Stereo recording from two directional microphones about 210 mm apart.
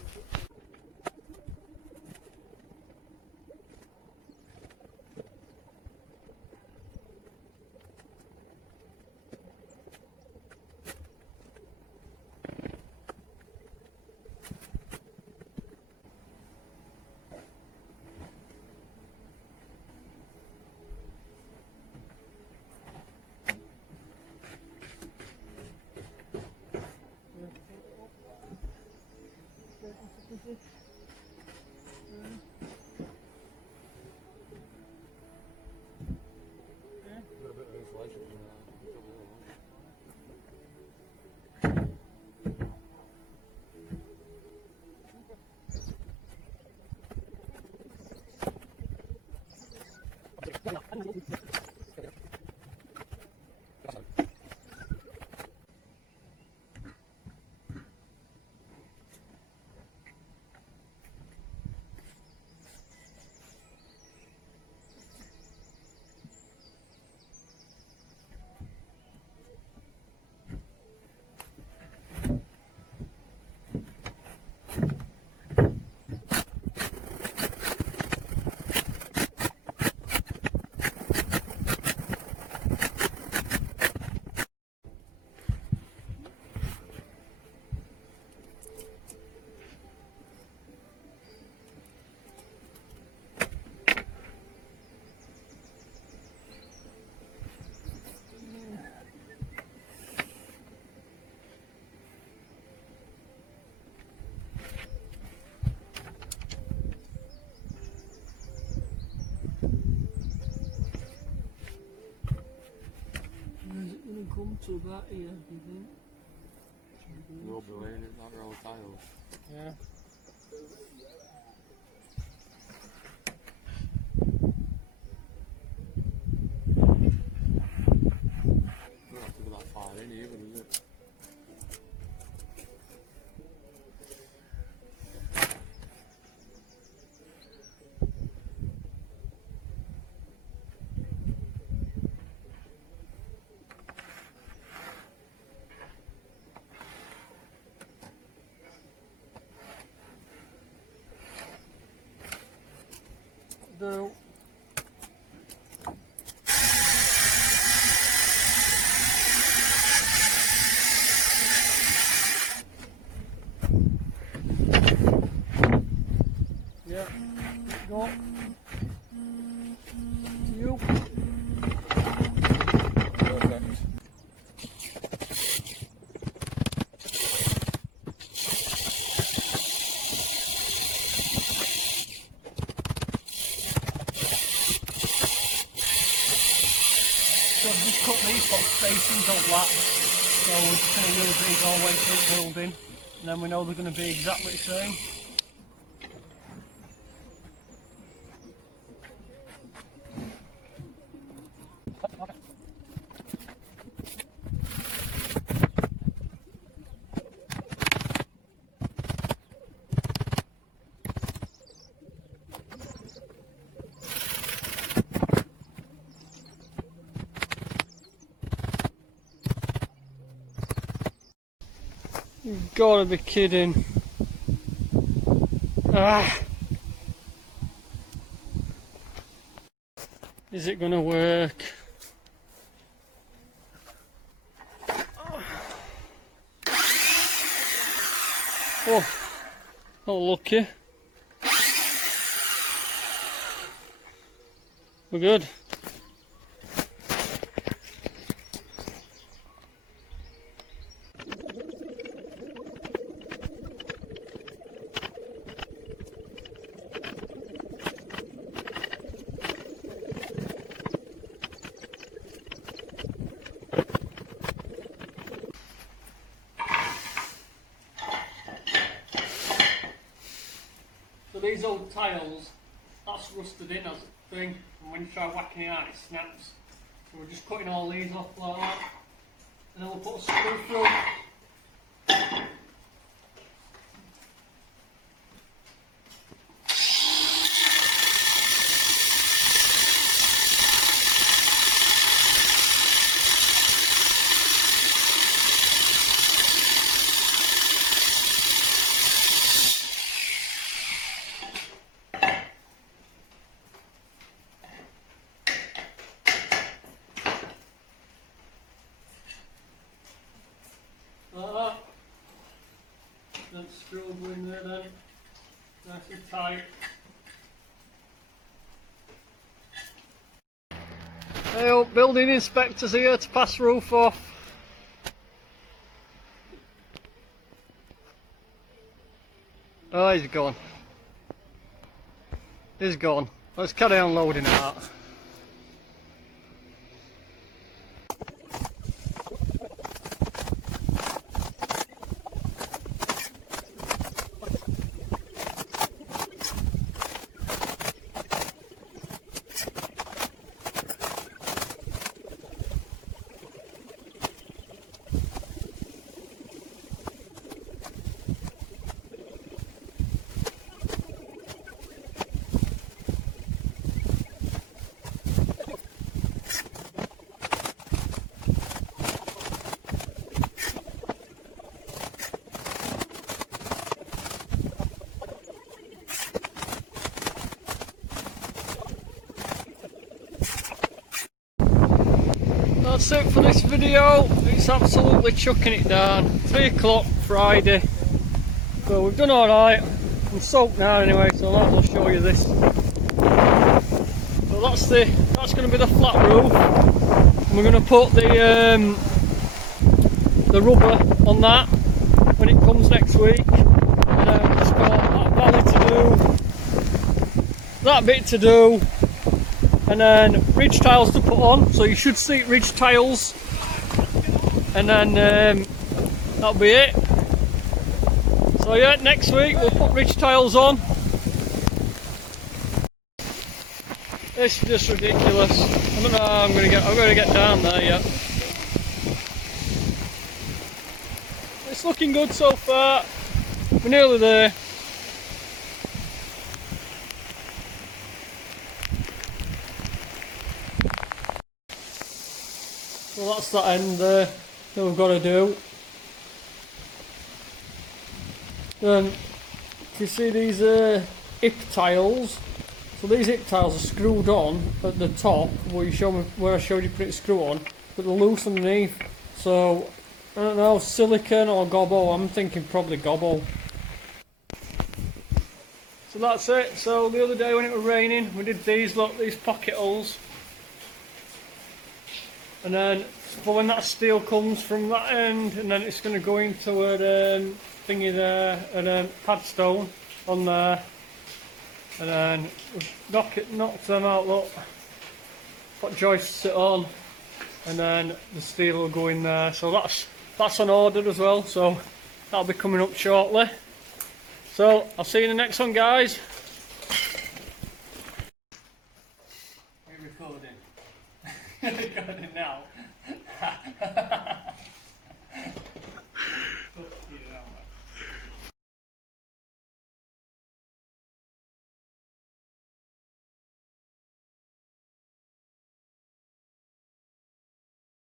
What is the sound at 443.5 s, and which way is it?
Speech, centre (ahead or behind).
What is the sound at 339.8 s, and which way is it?
Horse, 5° right (ahead or behind).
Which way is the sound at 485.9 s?
15° right (ahead or behind).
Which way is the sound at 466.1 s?
5° right (ahead or behind).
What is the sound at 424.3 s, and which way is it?
Speech, 15° left (ahead or behind).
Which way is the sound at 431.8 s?
5° left (ahead or behind).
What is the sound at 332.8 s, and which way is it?
Speech, 10° left (ahead or behind).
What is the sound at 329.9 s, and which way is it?
Speech, 10° left (ahead or behind).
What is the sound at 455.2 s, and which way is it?
Speech, 5° left (ahead or behind).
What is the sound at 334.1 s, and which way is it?
Speech, 5° right (ahead or behind).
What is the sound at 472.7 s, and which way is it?
Speech, 10° right (ahead or behind).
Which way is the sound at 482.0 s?
15° right (ahead or behind).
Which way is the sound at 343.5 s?
5° right (ahead or behind).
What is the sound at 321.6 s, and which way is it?
Speech, 15° left (ahead or behind).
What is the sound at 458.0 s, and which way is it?
Speech, 5° left (ahead or behind).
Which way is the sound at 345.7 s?
Centre (ahead or behind).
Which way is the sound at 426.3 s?
15° left (ahead or behind).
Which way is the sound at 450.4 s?
Centre (ahead or behind).